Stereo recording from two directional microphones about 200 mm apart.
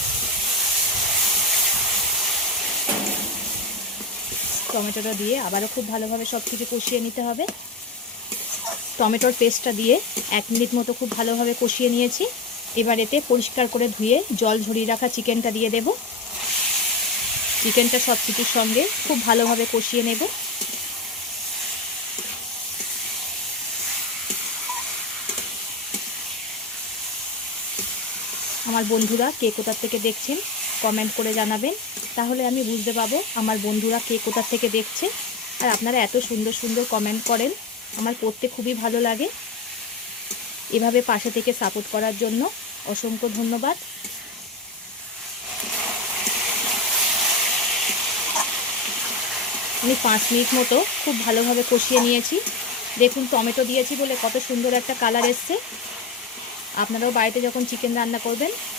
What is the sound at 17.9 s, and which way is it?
Speech, 45° left (ahead or behind).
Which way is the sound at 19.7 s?
35° left (ahead or behind).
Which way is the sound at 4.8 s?
40° left (ahead or behind).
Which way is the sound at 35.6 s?
45° left (ahead or behind).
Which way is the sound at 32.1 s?
45° left (ahead or behind).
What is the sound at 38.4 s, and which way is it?
Speech, 40° left (ahead or behind).